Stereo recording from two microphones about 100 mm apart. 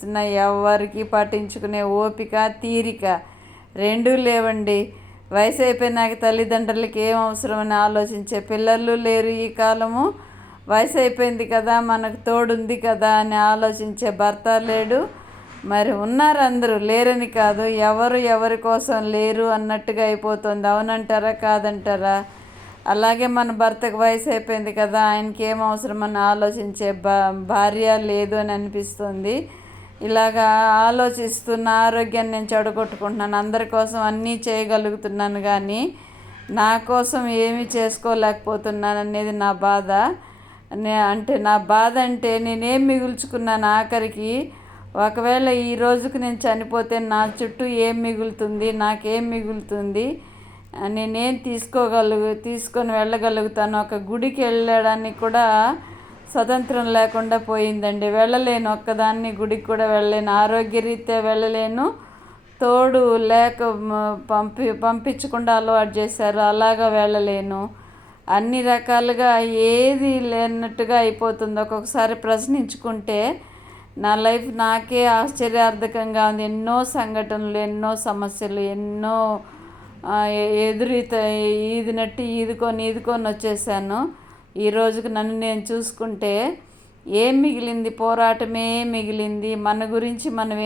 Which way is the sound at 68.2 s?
15° right (ahead or behind).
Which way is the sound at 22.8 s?
15° right (ahead or behind).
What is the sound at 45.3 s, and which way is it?
A woman's voice, 15° right (ahead or behind).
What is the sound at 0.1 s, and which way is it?
Speech, 15° right (ahead or behind).